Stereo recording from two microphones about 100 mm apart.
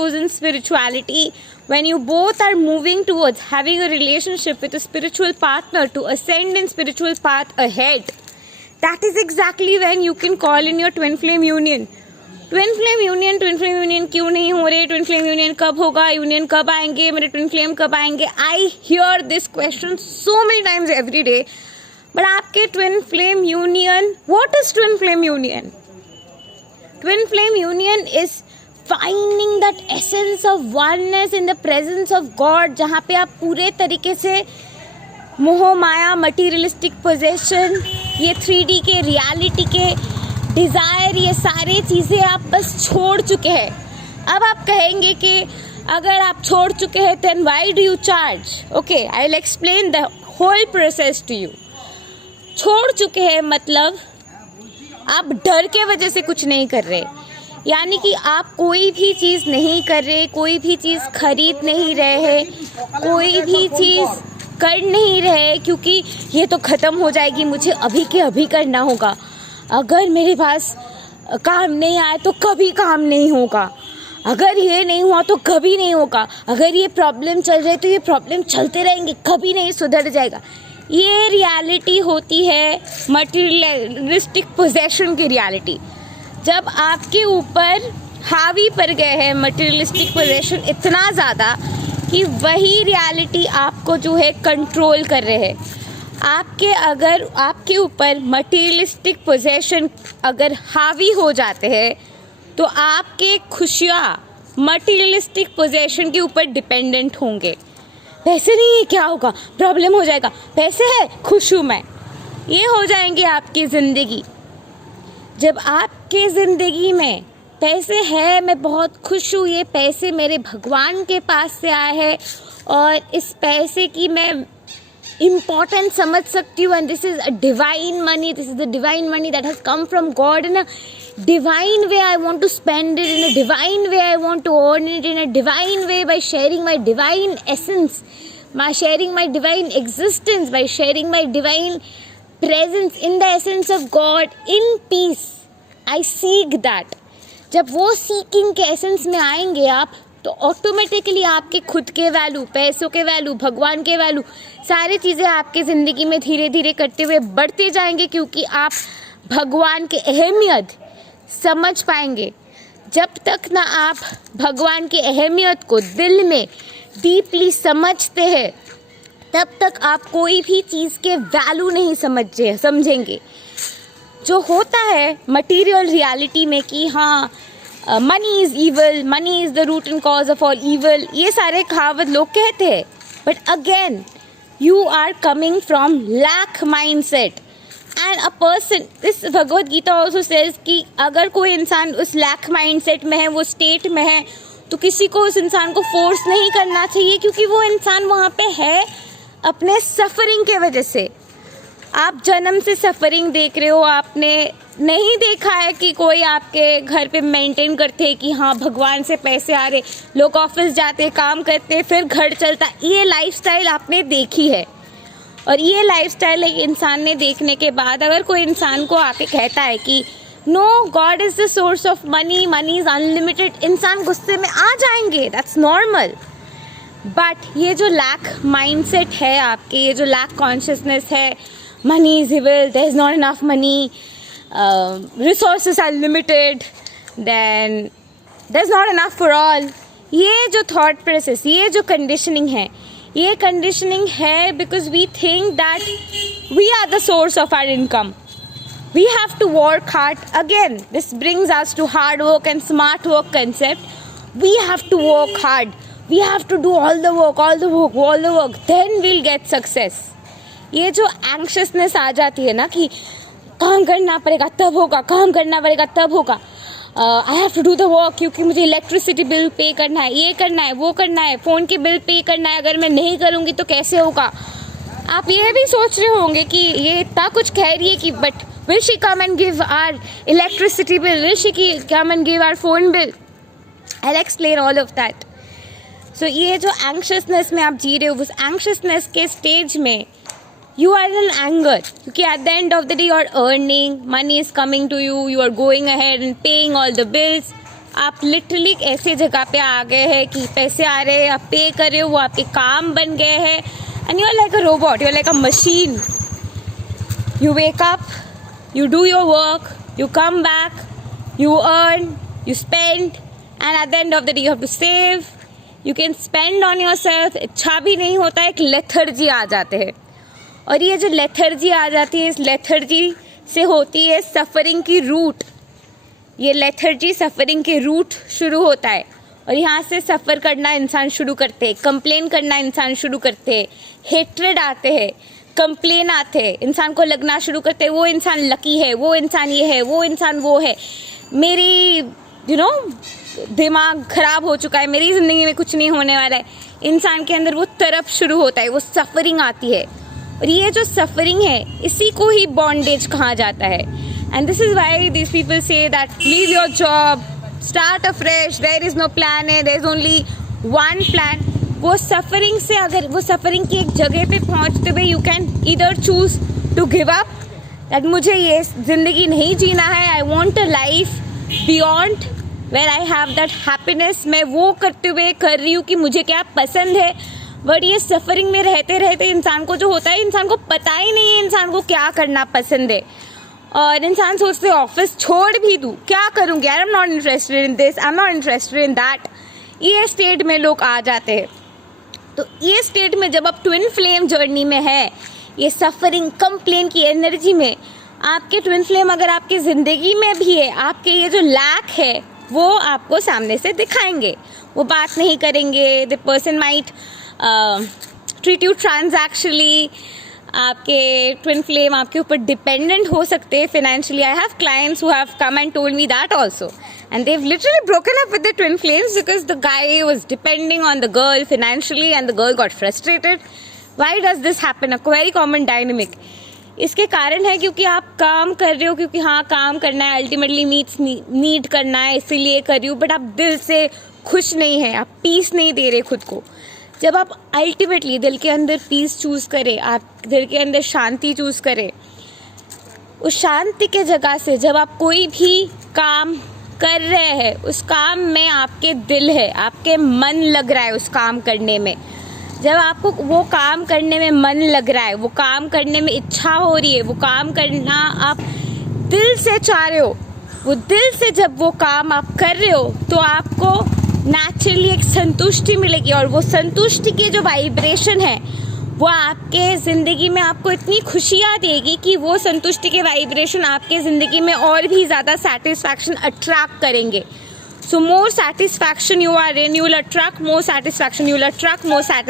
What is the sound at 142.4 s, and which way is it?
A woman's voice, 55° right (ahead or behind).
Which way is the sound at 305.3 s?
50° right (ahead or behind).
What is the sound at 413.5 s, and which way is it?
A woman's voice, 45° right (ahead or behind).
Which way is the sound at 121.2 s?
55° right (ahead or behind).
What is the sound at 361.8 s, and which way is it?
A woman's voice, 60° right (ahead or behind).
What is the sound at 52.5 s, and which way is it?
A woman's voice, 60° right (ahead or behind).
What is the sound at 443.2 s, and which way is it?
A woman's voice, 50° right (ahead or behind).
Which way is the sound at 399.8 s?
35° right (ahead or behind).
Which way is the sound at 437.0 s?
55° right (ahead or behind).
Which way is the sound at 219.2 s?
35° right (ahead or behind).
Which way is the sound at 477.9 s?
60° right (ahead or behind).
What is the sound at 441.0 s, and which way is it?
Speech, 40° right (ahead or behind).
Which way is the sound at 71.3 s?
45° right (ahead or behind).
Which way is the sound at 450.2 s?
50° right (ahead or behind).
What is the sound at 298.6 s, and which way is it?
A woman's voice, 50° right (ahead or behind).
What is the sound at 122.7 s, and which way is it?
A woman's voice, 70° right (ahead or behind).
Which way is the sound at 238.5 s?
40° right (ahead or behind).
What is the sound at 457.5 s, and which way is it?
Speech, 65° right (ahead or behind).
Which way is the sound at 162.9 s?
45° right (ahead or behind).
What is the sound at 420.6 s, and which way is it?
A woman's voice, 65° right (ahead or behind).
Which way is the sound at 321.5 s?
55° right (ahead or behind).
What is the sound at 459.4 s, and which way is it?
A woman's voice, 40° right (ahead or behind).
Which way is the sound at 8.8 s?
25° right (ahead or behind).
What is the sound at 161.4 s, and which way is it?
A woman's voice, 45° right (ahead or behind).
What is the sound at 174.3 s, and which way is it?
A woman's voice, 45° right (ahead or behind).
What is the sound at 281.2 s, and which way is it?
A woman's voice, 60° right (ahead or behind).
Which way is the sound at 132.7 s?
50° right (ahead or behind).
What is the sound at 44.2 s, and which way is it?
A woman's voice, 40° right (ahead or behind).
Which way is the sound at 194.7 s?
65° right (ahead or behind).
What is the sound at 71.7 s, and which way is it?
A woman's voice, 60° right (ahead or behind).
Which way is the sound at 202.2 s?
50° right (ahead or behind).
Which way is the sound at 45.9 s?
60° right (ahead or behind).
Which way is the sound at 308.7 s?
55° right (ahead or behind).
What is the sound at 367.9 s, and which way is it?
A woman's voice, 50° right (ahead or behind).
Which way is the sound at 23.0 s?
45° right (ahead or behind).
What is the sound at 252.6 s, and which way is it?
Speech, 50° right (ahead or behind).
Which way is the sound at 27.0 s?
45° right (ahead or behind).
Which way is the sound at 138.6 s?
60° right (ahead or behind).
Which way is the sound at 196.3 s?
50° right (ahead or behind).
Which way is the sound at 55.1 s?
50° right (ahead or behind).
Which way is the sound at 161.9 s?
35° right (ahead or behind).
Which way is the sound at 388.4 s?
45° right (ahead or behind).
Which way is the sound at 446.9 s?
50° right (ahead or behind).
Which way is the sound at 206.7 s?
45° right (ahead or behind).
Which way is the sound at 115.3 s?
55° right (ahead or behind).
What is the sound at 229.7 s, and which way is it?
A woman's voice, 50° right (ahead or behind).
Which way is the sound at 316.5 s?
70° right (ahead or behind).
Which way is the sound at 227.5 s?
55° right (ahead or behind).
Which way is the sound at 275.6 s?
55° right (ahead or behind).